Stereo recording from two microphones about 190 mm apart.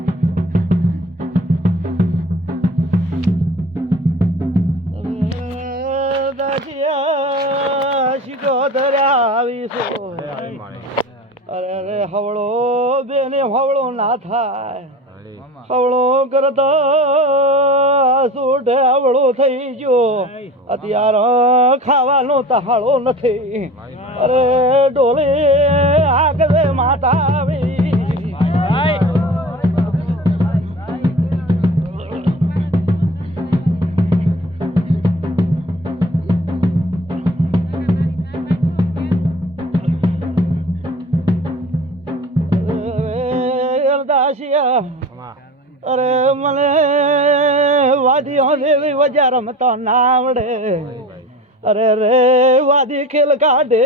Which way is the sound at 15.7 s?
30° right (ahead or behind).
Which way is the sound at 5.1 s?
45° right (ahead or behind).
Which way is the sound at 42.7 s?
35° right (ahead or behind).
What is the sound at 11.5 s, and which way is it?
Mantra, 35° right (ahead or behind).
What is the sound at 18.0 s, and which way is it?
Speech, 35° right (ahead or behind).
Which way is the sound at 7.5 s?
35° right (ahead or behind).